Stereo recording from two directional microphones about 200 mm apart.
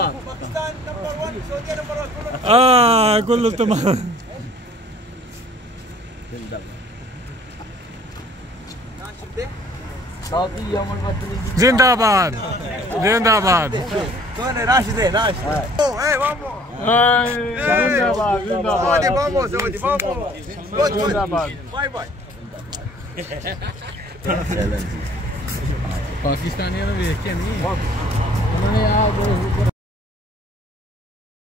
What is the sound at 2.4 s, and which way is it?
Speech, 30° right (ahead or behind).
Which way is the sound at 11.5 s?
15° right (ahead or behind).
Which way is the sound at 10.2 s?
20° left (ahead or behind).